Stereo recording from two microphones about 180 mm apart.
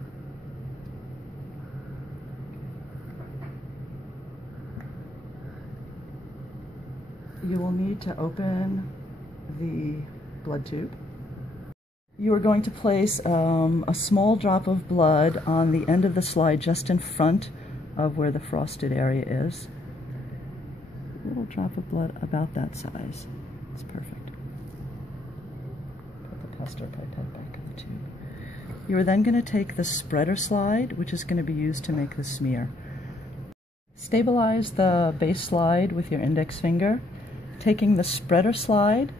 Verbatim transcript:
You will need to open the blood tube. You are going to place um, a small drop of blood on the end of the slide just in front of where the frosted area is. A little drop of blood about that size. It's perfect. Put the castor pipette back in the tube. You are then going to take the spreader slide, which is going to be used to make the smear. Stabilize the base slide with your index finger. Taking the spreader slide,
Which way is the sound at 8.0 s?
30° left (ahead or behind).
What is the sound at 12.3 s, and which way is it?
Speech, 30° left (ahead or behind).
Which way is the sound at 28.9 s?
40° left (ahead or behind).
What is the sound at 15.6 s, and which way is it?
Speech, 50° left (ahead or behind).